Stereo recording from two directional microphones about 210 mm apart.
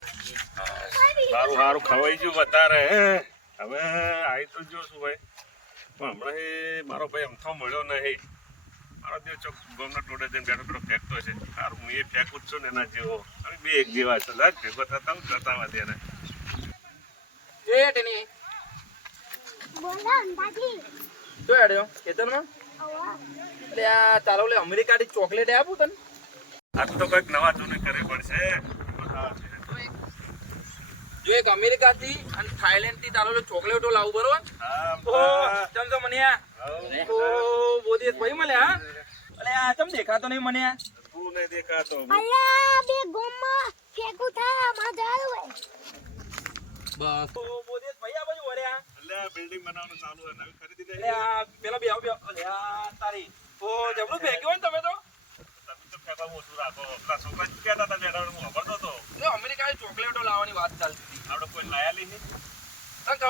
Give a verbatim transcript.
સારું સારું ખવાઈ ગયું વધારે હવે આવી તો જો શું ભાઈ પણ હમણાં એ મારો ભાઈ અમથો મળ્યો નહીં મારો જે ચોક ગમના ટોળે જઈને બેઠો બેઠો ફેંકતો છે સારું હું એ ફેંકું જ છું ને એના જેવો અમે બે એક જેવા છે લાગ ભેગો થતા હું જતાવા દે ને શું હેડ્યો ખેતરમાં એટલે આ તારો લે અમેરિકાની ચોકલેટ આપું તને આજ તો કંઈક નવા જૂની કરવી પડશે જો એક અમેરિકા થી અને થાઈલેન્ડ થી તારો ચોકલેટો લાવું બરોબર ચમ તો મને બોધી ભાઈ મળે હા અલે આ ચમ દેખાતો નહીં મને તું નહીં દેખાતો અલ્યા બે ગોમમાં ફેકુ થા માજાલ હોય બસ તો બોધી ભાઈ આ બાજુ વરે અલે આ બિલ્ડિંગ બનાવવાનું ચાલુ છે નવી ખરીદી દે અલે આ પેલા બે આવ બે અલે આ તારી ઓ જબરું ફેક્યો ને તમે તો તમે તો ફેકવા મોટું રાખો પેલા છોકરા કહેતા હતા બેડા હું ખબર તો તો અમેરિકાની ચોકલેટો લાવવાની વાત ચાલતી આપણે કોઈ લાયા નહીં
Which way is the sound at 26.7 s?
Centre (ahead or behind).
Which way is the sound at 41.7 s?
55° left (ahead or behind).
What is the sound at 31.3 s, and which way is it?
Speech, 25° right (ahead or behind).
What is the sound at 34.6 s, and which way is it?
Speech, 10° left (ahead or behind).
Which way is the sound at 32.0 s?
5° right (ahead or behind).